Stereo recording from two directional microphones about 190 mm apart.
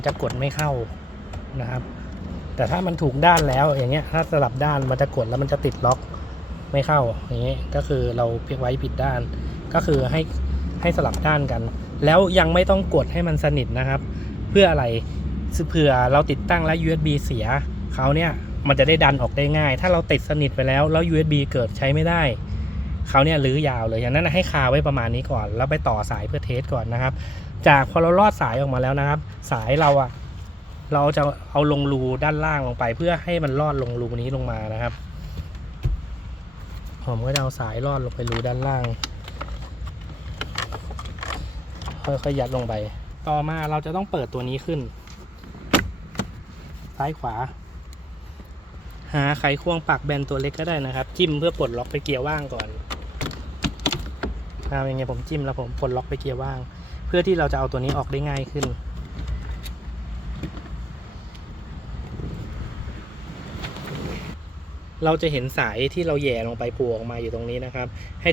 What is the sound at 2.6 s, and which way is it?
Speech, 15° left (ahead or behind).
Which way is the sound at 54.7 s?
10° right (ahead or behind).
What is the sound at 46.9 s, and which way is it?
Speech, 5° right (ahead or behind).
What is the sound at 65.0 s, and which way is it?
Speech, 10° right (ahead or behind).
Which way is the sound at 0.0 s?
15° left (ahead or behind).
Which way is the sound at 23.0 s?
10° left (ahead or behind).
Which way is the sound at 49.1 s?
10° right (ahead or behind).